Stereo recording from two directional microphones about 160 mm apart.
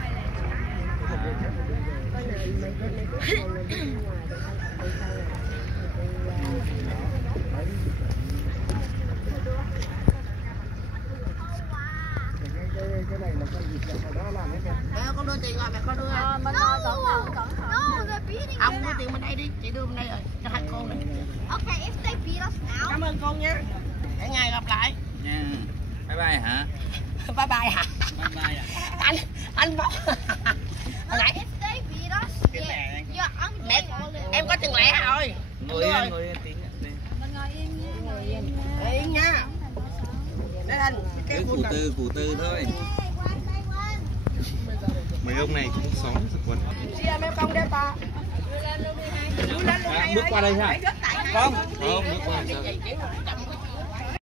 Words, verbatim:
Con đưa tiền rồi, mẹ con đưa à, mình no, no, no, they're beating us. Ông đưa tiền bên đây đi, chị đưa bên đây rồi, cho hai con này. Okay, if they beat us now. Cảm ơn con nha. Hẹn ngày gặp lại. Nha. Bye bye hả? Bye bye hả? Bye bye à? Anh, anh bỏ. Hồi nãy. If they beat us, yeah, yeah, I'm getting all in. Em có tiền lẻ rồi. Ngồi yên, ngồi yên tiếng. Mình ngồi yên nha, ngồi yên nha. Yên nha. Để anh. Cái cụ tư, cụ tư thôi. Mấy ông này cũng sống sực quần. À, bước qua đây ha. Không, không, bước qua sao?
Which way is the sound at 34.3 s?
10° left (ahead or behind).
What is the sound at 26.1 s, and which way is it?
Speech, 50° right (ahead or behind).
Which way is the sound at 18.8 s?
15° left (ahead or behind).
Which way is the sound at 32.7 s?
50° right (ahead or behind).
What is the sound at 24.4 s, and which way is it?
Speech, 25° left (ahead or behind).